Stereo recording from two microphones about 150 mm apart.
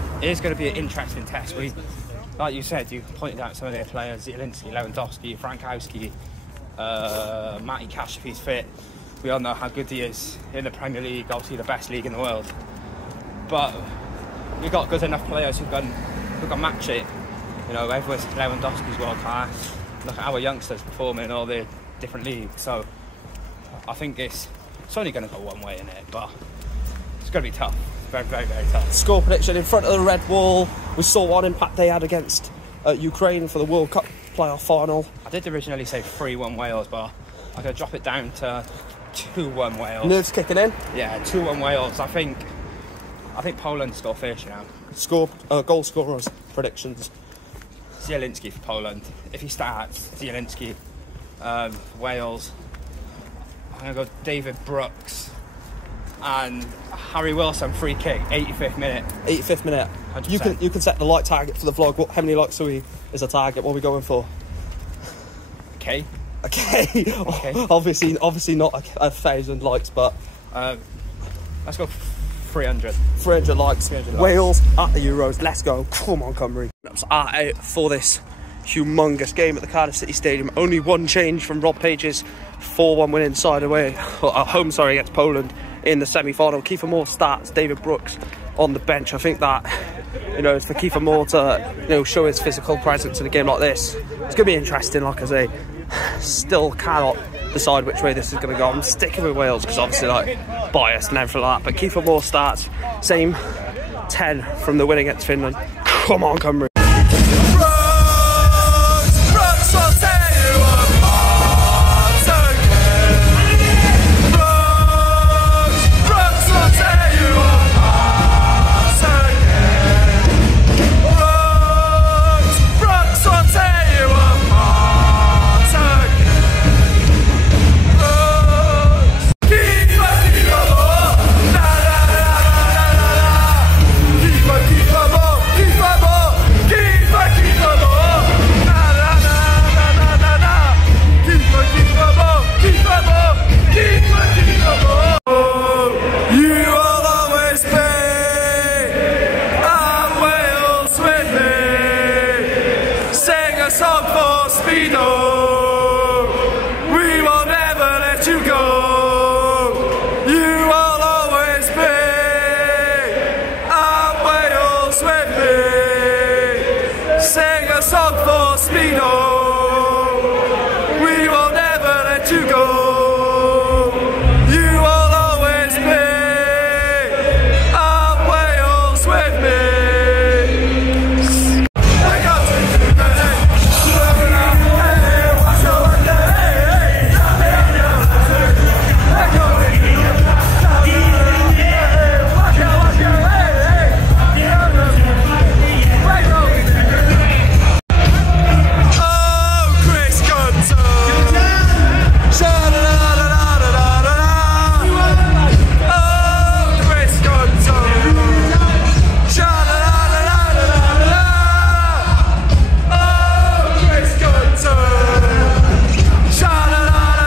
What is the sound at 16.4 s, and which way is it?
Speech, centre (ahead or behind).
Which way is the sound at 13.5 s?
Centre (ahead or behind).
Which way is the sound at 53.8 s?
10° left (ahead or behind).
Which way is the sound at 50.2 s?
Centre (ahead or behind).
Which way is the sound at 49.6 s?
15° left (ahead or behind).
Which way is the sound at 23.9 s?
Centre (ahead or behind).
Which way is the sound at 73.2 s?
40° left (ahead or behind).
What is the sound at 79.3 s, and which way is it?
Speech, centre (ahead or behind).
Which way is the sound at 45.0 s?
45° left (ahead or behind).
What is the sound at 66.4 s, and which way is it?
Speech, 45° left (ahead or behind).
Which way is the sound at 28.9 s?
40° left (ahead or behind).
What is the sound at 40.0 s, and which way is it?
Speech, 35° left (ahead or behind).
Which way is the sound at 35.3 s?
5° left (ahead or behind).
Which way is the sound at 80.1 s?
15° left (ahead or behind).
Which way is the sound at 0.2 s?
5° right (ahead or behind).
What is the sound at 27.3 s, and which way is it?
Speech, 5° left (ahead or behind).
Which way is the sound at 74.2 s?
20° left (ahead or behind).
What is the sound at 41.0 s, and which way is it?
Speech, centre (ahead or behind).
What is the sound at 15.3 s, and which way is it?
Speech, 10° right (ahead or behind).